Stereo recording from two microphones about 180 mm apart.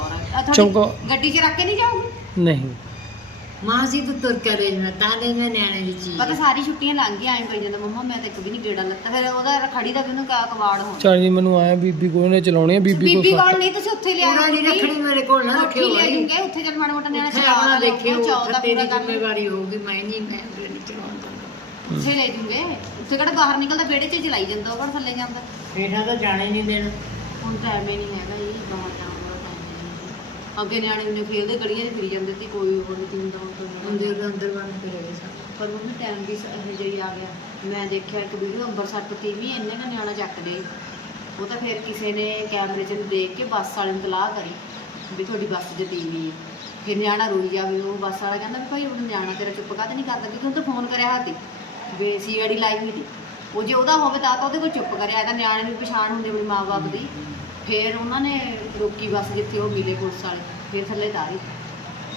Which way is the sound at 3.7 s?
20° right (ahead or behind).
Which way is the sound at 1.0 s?
25° left (ahead or behind).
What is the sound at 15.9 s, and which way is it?
A woman's voice, 25° left (ahead or behind).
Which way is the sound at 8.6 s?
25° left (ahead or behind).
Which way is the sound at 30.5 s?
25° left (ahead or behind).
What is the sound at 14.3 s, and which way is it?
A woman's voice, 15° right (ahead or behind).